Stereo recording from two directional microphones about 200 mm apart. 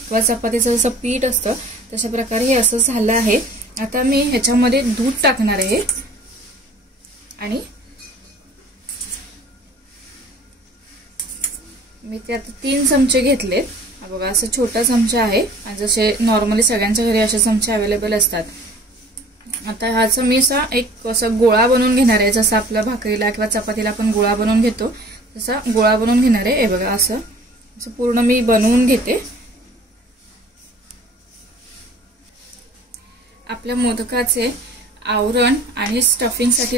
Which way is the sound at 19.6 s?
55° right (ahead or behind).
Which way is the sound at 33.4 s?
55° right (ahead or behind).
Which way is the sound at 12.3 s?
60° right (ahead or behind).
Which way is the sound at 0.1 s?
45° right (ahead or behind).